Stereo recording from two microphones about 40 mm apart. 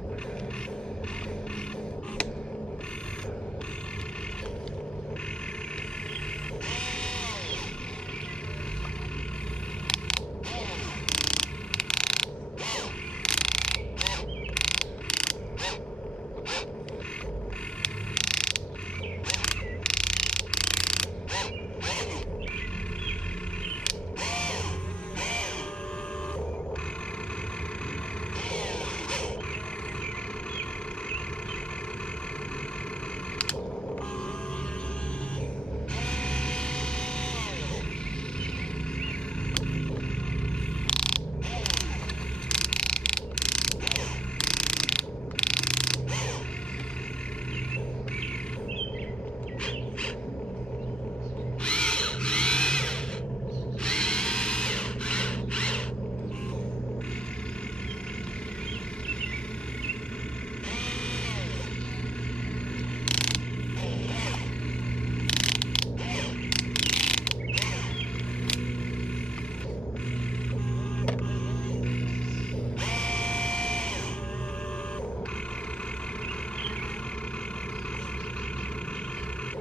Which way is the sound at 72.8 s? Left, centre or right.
Left.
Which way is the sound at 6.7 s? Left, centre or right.
Left.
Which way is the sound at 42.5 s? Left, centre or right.
Left.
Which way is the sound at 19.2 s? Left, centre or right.
Left.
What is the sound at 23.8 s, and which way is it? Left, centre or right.
Mechanisms, left.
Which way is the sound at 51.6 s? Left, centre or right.
Left.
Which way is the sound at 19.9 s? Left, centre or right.
Left.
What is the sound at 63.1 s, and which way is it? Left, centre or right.
Mechanisms, left.